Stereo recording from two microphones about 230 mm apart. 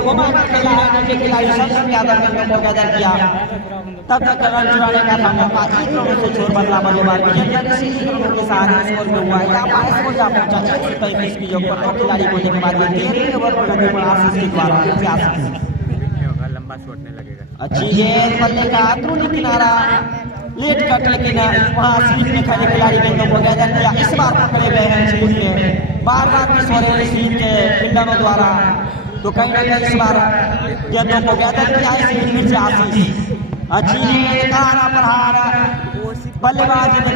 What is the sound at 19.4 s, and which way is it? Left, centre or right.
Music, centre.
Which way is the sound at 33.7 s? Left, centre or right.
Centre.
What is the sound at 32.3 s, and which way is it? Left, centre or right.
Music, centre.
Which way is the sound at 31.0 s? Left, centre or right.
Right.